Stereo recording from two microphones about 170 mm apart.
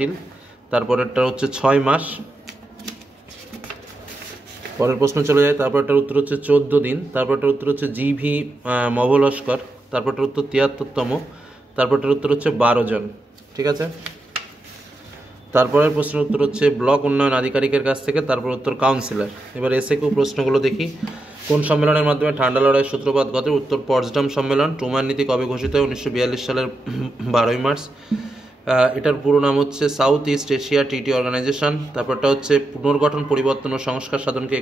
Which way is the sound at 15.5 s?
10° right (ahead or behind).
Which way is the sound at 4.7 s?
15° right (ahead or behind).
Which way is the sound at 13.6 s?
20° right (ahead or behind).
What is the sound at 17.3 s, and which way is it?
Speech, 5° right (ahead or behind).